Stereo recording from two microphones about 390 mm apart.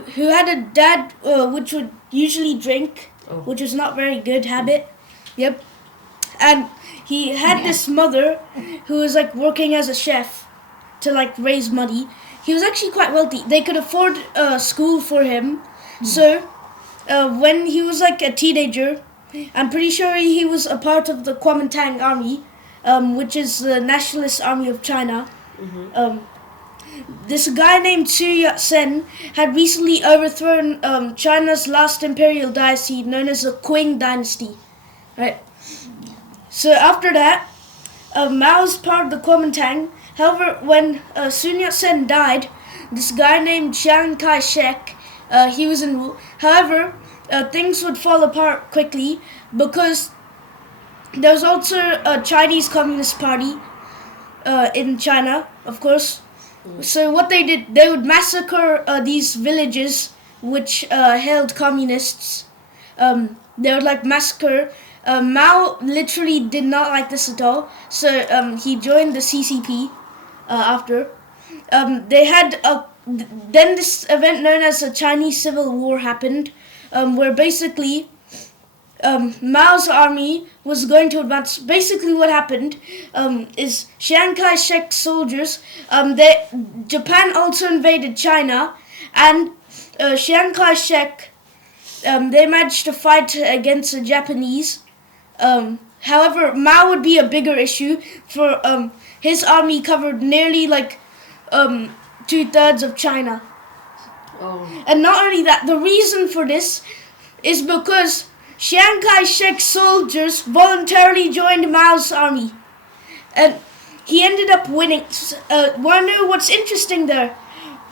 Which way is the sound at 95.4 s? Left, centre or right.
Right.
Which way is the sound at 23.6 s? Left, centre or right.
Right.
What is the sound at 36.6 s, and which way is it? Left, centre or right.
A woman's voice, right.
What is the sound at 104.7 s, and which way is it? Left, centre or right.
A woman's voice, centre.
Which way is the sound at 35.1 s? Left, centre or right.
Right.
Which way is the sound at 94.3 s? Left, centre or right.
Right.